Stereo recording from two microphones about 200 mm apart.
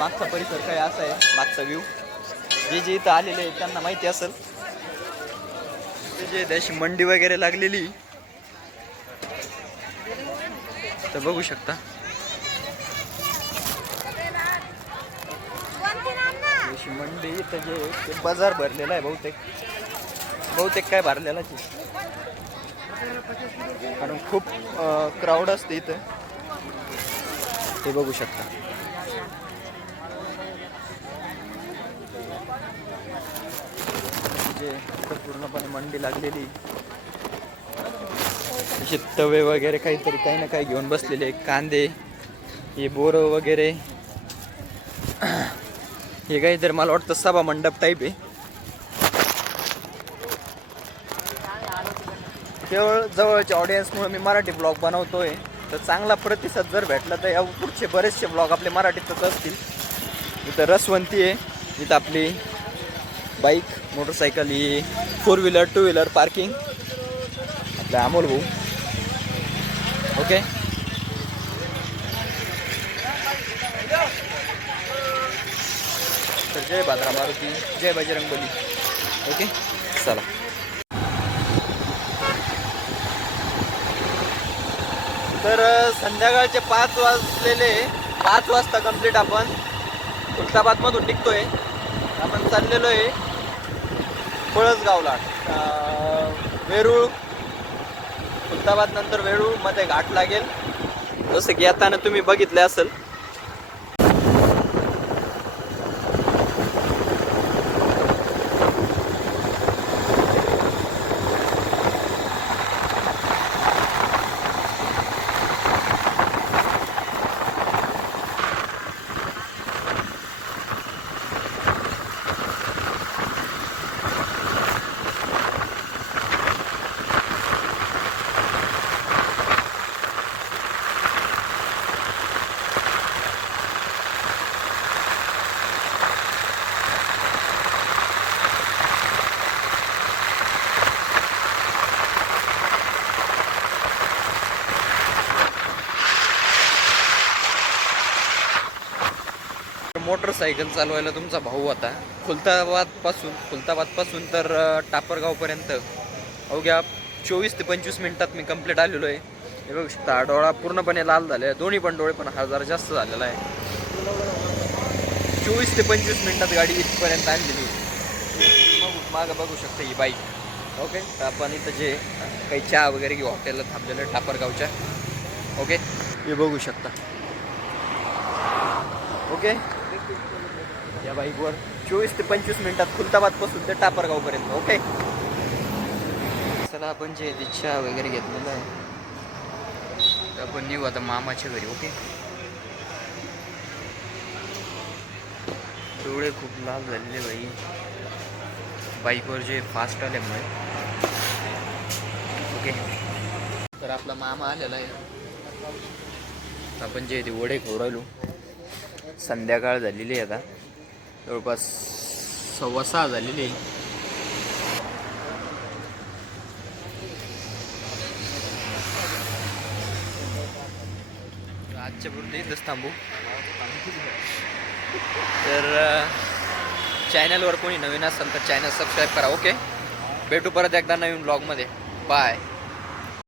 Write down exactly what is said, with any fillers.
मागचा परिसर काय असा आहे, मागचा व्ह्यू. जे जे इथं आलेले आहेत त्यांना माहिती असेल. जे अशी मंडी वगैरे लागलेली तर बघू शकता. अशी मंडी इथं जे बाजार भरलेला आहे, बहुतेक बहुतेक काय भरलेला की कारण खूप क्राऊड असते इथं, ते बघू शकता. जे पूर्णपणे मंडी लागलेली, असे तवे वगैरे काहीतरी काही ना काही घेऊन बसलेले, कांदे, हे बोरं वगैरे. हे काहीतरी मला वाटतं सभा मंडप टाईप आहे. केवळ जवळच्या ऑडियन्समुळे मी मराठी ब्लॉग बनवतोय, तर चांगला प्रतिसाद जर भेटला तर या पुढचे बरेचसे ब्लॉग आपले मराठीतच असतील. इथं रसवंती आहे, इथं आपली बाईक, मोटरसायकल, ही four wheeler, two wheeler parking आपले अमोल भाऊ. ओके, तर जय भाद्रा मारुती, जय बजरंगबली. ओके, चला. तर संध्याकाळचे पाच वाजलेले, पाच वाजता कंप्लीट आपण खुलताबादमधून निघतोय. आपण चाललेलो आहे पळसगावला. वेरूळ, खुलताबाद नंतर वेरूळ मध्ये घाट लागेल, जसं की येताना तुम्ही बघितले असेल. मोटरसायकल चालवायला तुमचा भाऊ होता. खुलताबादपासून खुलताबादपासून तर टापरगावपर्यंत अवघ्या चोवीस ते पंचवीस मिनिटात मी कंप्लीट आलेलो आहे. हे बघू शकता, डोळा पूर्णपणे लाल झाले आहे, दोन्ही पण डोळे पण हा जरा जास्त झालेला आहे. चोवीस ते पंचवीस मिनिटात गाडी इथपर्यंत आणलेली. मागं बघू शकता ही बाईक. ओके, तर आपण इथं जे काही चहा वगैरे घेऊ हॉटेलला थांबलेलं आहे टापरगावच्या. ओके, हे बघू शकता. ओके, या बाईकवर चोवीस ते पंचवीस मिनिटात खुलताबादपासून ते टापरगावपर्यंत. ओके, चला आपण जे चहा वगैरे घेतलेलं आहे तर आपण निघू आता मामाच्या घरी. ओके, डोळे खूप लाल झालेले बाई बाईकवर जे फास्ट आल्यामुळे. ओके, तर आपला मामा आलेला आहे. आपण जे वडे खाऊ राहिलो. संध्याकाळ झालेली आहे, आता जवळपास सव्वा सहा झालेली आहे. आजच्या पुरते इथंच थांबू. तर चॅनलवर कोणी नवीन असेल तर चॅनल सबस्क्राईब करा. ओके, भेटू परत एकदा नवीन ब्लॉगमध्ये. बाय.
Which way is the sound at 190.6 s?
Centre (ahead or behind).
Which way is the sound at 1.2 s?
60° right (ahead or behind).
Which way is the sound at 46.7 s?
10° right (ahead or behind).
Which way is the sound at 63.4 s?
25° left (ahead or behind).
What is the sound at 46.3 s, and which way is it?
Speech, 10° right (ahead or behind).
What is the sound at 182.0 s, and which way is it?
Speech, 10° left (ahead or behind).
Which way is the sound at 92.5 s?
Centre (ahead or behind).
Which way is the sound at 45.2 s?
Centre (ahead or behind).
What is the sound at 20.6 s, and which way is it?
A man's voice, 5° left (ahead or behind).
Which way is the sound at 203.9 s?
20° right (ahead or behind).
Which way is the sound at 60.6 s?
10° left (ahead or behind).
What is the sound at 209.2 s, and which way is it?
Speech, centre (ahead or behind).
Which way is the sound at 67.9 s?
15° left (ahead or behind).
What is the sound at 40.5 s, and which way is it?
Speech, 15° left (ahead or behind).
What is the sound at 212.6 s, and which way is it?
Speech, centre (ahead or behind).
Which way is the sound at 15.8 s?
10° right (ahead or behind).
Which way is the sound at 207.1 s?
5° left (ahead or behind).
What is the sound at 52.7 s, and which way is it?
Speech, 15° left (ahead or behind).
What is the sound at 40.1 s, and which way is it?
Speech, 40° left (ahead or behind).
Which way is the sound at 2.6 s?
Centre (ahead or behind).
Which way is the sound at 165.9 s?
45° left (ahead or behind).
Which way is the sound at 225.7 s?
Centre (ahead or behind).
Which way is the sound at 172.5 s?
5° left (ahead or behind).